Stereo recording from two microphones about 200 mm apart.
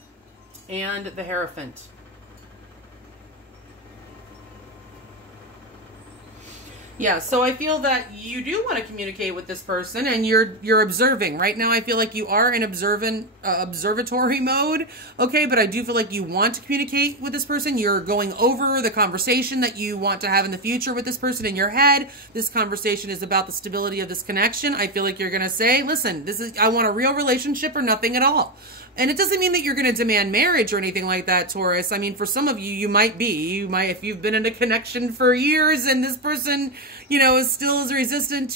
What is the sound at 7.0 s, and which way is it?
A woman's voice, 40° right (ahead or behind).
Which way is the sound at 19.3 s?
50° right (ahead or behind).